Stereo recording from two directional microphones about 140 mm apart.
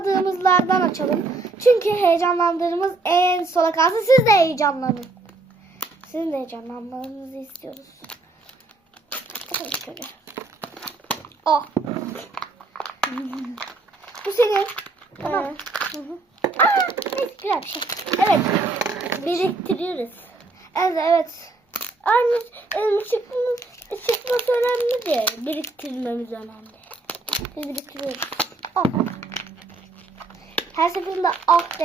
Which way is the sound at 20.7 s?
20° left (ahead or behind).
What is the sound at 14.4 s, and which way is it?
A child's voice, 15° left (ahead or behind).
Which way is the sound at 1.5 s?
20° left (ahead or behind).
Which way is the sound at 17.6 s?
40° left (ahead or behind).